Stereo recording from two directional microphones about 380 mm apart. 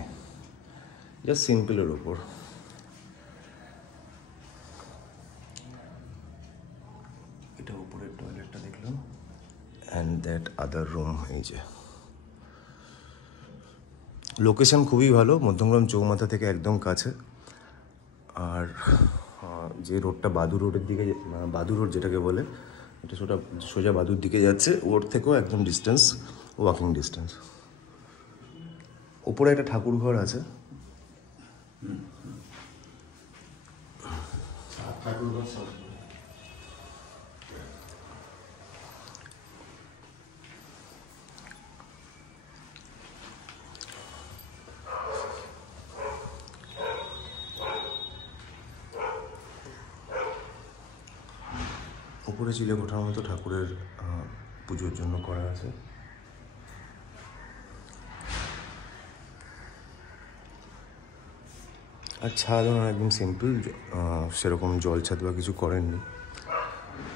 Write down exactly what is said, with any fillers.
Just সিম্পলের উপর। এটা উপরের টয়লেটটা দেখলাম, অ্যান্ড দ্যাট আদার রুম। এই যে লোকেশন খুবই ভালো, মধ্যমগ্রাম চৌমাথা থেকে একদম কাছে। আর যে রোডটা বাদুর রোডের দিকে, বাদুর রোড যেটাকে বলে, এটা সোজা সোজা বাদুর দিকে যাচ্ছে, ওর থেকেও একদম ডিস্টেন্স, ওয়াকিং ডিস্টেন্স। ওপরে একটা ঠাকুর ঘর আছে, উপরে চিলে কোঠার মতো ঠাকুরের পুজোর জন্য করা আছে। আর ছাদ ওনার একদম সিম্পল, সেরকম জল ছাদ বা কিছু করেননি।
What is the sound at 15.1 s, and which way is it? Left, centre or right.
Speech, left.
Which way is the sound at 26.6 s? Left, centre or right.
Centre.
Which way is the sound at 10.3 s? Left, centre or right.
Centre.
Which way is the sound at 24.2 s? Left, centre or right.
Left.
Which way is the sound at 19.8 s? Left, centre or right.
Centre.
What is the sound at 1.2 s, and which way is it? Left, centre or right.
Speech, centre.